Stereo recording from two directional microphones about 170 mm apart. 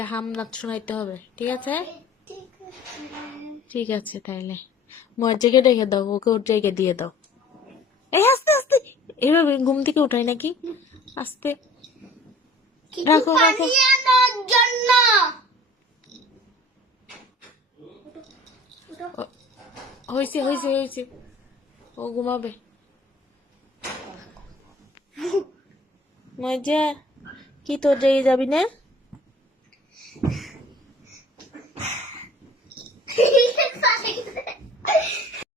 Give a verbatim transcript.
হামনাত শোনাইতে হবে, ঠিক আছে? ঠিক আছে, তাইলে মোর জায়গায় রেখে দাও, ওকে ওর জায়গায় দিয়ে দাও। এই আস্তে আস্তে, এভাবে ঘুম থেকে উঠাই নাকি? আস্তে রাখো রাখো। হয়েছে হয়েছে হয়েছে, ও ঘুমাবে। মজা কি তোর জায়গায় যাবি না?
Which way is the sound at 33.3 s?
55° left (ahead or behind).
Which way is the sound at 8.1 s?
15° left (ahead or behind).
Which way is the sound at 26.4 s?
5° left (ahead or behind).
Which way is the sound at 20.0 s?
10° left (ahead or behind).